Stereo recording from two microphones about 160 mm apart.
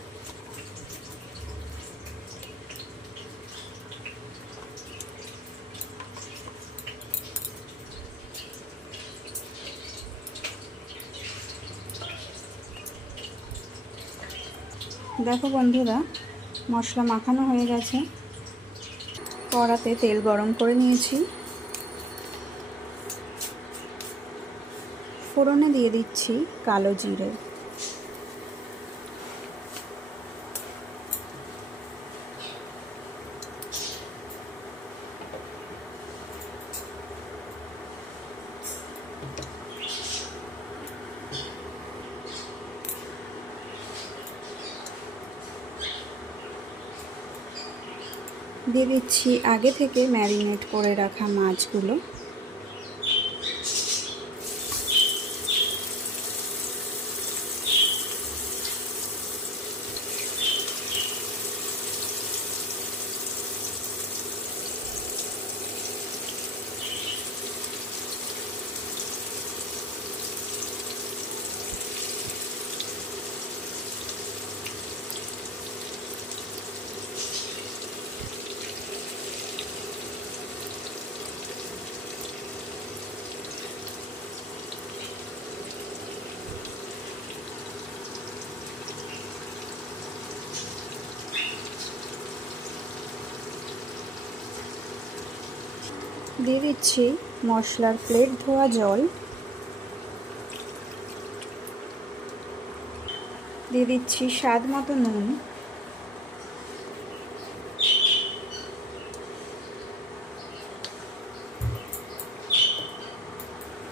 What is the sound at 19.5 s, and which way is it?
Speech, 10° right (ahead or behind).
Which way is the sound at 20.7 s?
25° right (ahead or behind).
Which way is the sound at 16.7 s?
5° right (ahead or behind).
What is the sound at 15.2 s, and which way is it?
Speech, 10° right (ahead or behind).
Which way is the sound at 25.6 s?
25° right (ahead or behind).